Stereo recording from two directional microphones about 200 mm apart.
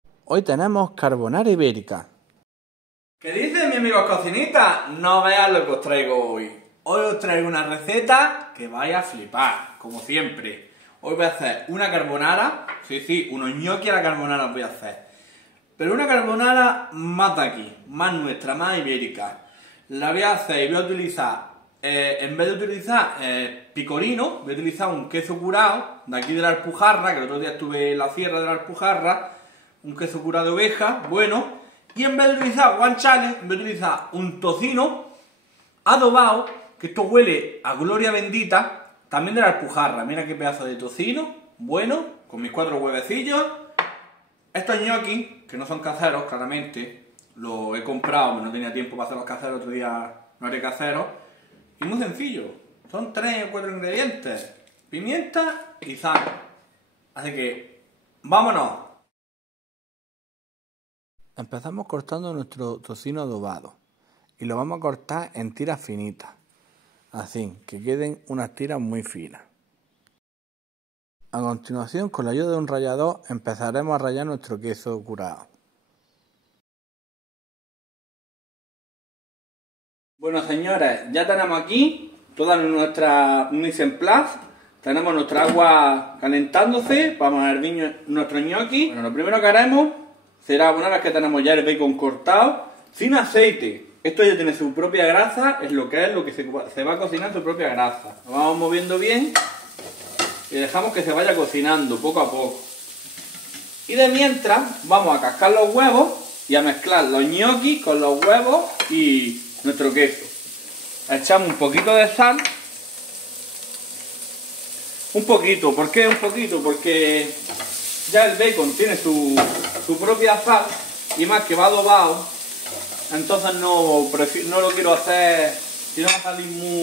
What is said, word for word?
Hoy tenemos carbonara ibérica. ¿Qué dices, mi amigo cocinita? No veas lo que os traigo hoy. Hoy os traigo una receta que vais a flipar, como siempre. Hoy voy a hacer una carbonara, sí, sí, unos gnocchi a la carbonara os voy a hacer. Pero una carbonara más de aquí, más nuestra, más ibérica. La voy a hacer y voy a utilizar, eh, en vez de utilizar eh, picorino, voy a utilizar un queso curado de aquí de la Alpujarra, que el otro día estuve en la sierra de la Alpujarra, un queso curado de oveja, bueno. Y en vez de utilizar guanciale, voy a utilizar un tocino adobado, que esto huele a gloria bendita, también de la Alpujarra. Mira qué pedazo de tocino, bueno, con mis cuatro huevecillos. Estos gnocchi, que no son caseros, claramente, los he comprado, pero no tenía tiempo para hacer los caseros, otro día no haré caseros. Y muy sencillo, son tres o cuatro ingredientes, pimienta y sal. Así que, ¡vámonos! Empezamos cortando nuestro tocino adobado y lo vamos a cortar en tiras finitas, así que queden unas tiras muy finas. A continuación, con la ayuda de un rallador, empezaremos a rallar nuestro queso curado. Bueno, señores, ya tenemos aquí toda nuestra mise en place. Tenemos nuestra agua calentándose para poner nuestros gnocchi. Bueno, lo primero que haremos será, una vez que tenemos ya el bacon cortado, sin aceite. Esto ya tiene su propia grasa, es lo que es lo que se, se va a cocinar su propia grasa. Lo vamos moviendo bien y dejamos que se vaya cocinando poco a poco. Y de mientras vamos a cascar los huevos y a mezclar los gnocchi con los huevos y nuestro queso. Echamos un poquito de sal. Un poquito, ¿por qué un poquito? Porque ya el bacon tiene su, su propia sal y más que va adobado, entonces no, no lo quiero hacer, si no va a salir muy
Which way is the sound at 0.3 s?
25° right (ahead or behind).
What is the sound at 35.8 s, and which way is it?
A man's voice, 15° left (ahead or behind).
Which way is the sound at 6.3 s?
15° left (ahead or behind).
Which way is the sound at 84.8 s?
15° left (ahead or behind).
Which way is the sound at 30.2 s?
10° left (ahead or behind).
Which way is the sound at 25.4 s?
15° left (ahead or behind).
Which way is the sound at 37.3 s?
15° left (ahead or behind).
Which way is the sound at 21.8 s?
15° left (ahead or behind).